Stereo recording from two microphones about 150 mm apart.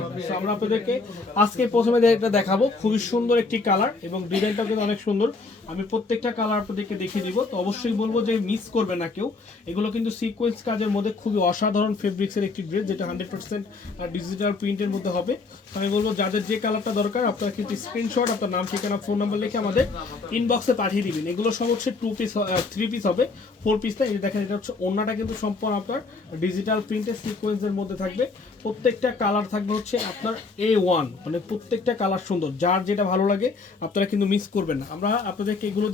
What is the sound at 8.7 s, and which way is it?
Speech, 50° left (ahead or behind).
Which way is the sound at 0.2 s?
50° left (ahead or behind).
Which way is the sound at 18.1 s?
65° left (ahead or behind).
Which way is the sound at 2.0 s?
50° left (ahead or behind).